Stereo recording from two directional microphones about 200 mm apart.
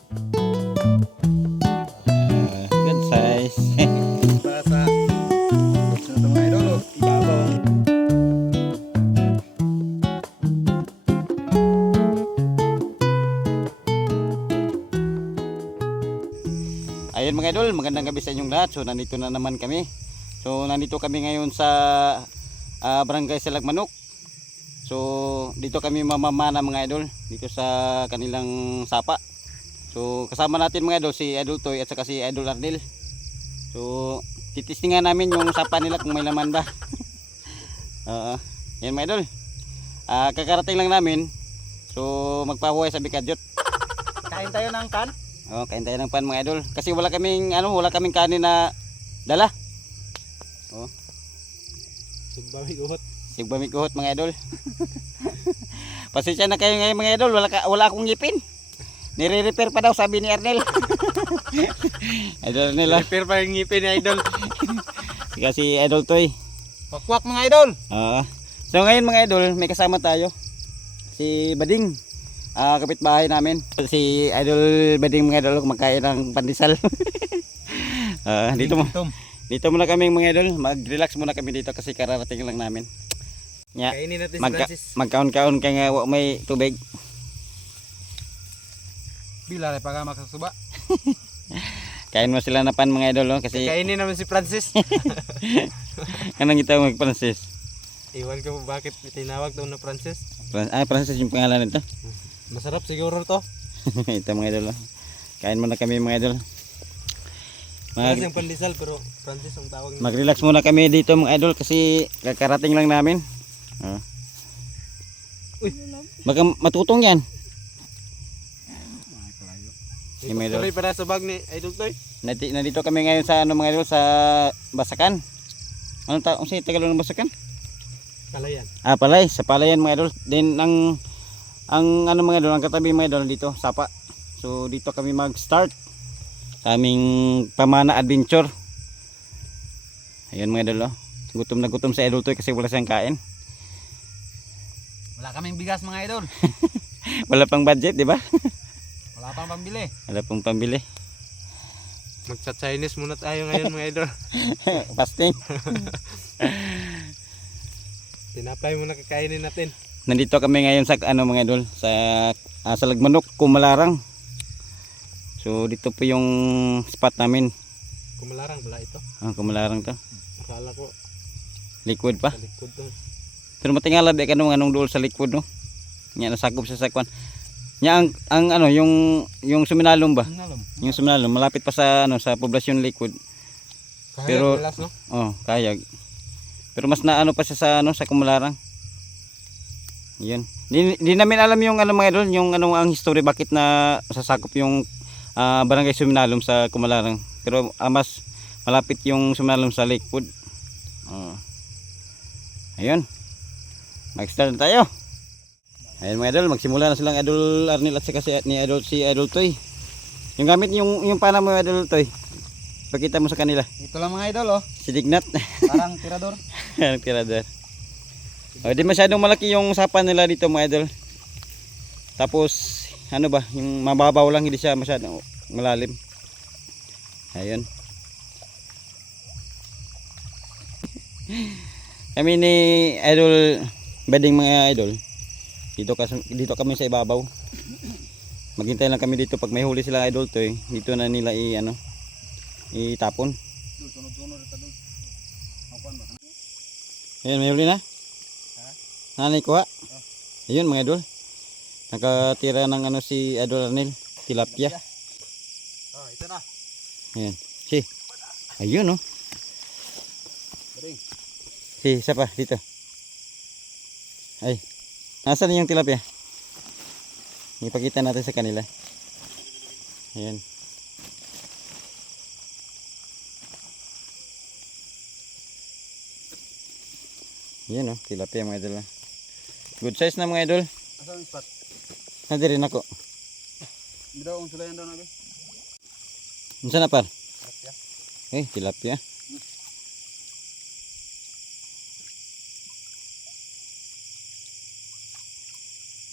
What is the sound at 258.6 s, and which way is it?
Speech, 45° right (ahead or behind).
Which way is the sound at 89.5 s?
Centre (ahead or behind).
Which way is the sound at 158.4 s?
45° left (ahead or behind).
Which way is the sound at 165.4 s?
10° right (ahead or behind).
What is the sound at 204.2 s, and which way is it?
Speech, 10° left (ahead or behind).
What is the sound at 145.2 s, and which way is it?
Speech, centre (ahead or behind).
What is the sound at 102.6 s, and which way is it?
Speech, 25° left (ahead or behind).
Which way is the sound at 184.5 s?
25° left (ahead or behind).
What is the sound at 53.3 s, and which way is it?
Speech, 10° right (ahead or behind).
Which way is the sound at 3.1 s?
30° right (ahead or behind).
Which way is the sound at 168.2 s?
45° left (ahead or behind).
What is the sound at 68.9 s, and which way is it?
Speech, 10° left (ahead or behind).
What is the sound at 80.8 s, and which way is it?
Speech, centre (ahead or behind).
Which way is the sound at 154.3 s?
20° left (ahead or behind).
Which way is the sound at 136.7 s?
30° right (ahead or behind).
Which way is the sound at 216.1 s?
25° right (ahead or behind).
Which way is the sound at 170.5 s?
45° left (ahead or behind).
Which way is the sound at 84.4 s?
5° right (ahead or behind).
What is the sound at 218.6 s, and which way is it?
Speech, 5° right (ahead or behind).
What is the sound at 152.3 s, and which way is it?
Speech, centre (ahead or behind).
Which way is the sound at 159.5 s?
45° left (ahead or behind).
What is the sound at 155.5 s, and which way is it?
Speech, 5° right (ahead or behind).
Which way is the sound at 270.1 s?
20° right (ahead or behind).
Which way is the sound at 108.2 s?
40° left (ahead or behind).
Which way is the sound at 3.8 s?
5° left (ahead or behind).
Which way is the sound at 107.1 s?
45° right (ahead or behind).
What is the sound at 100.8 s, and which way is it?
Speech, 20° right (ahead or behind).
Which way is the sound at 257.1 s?
35° right (ahead or behind).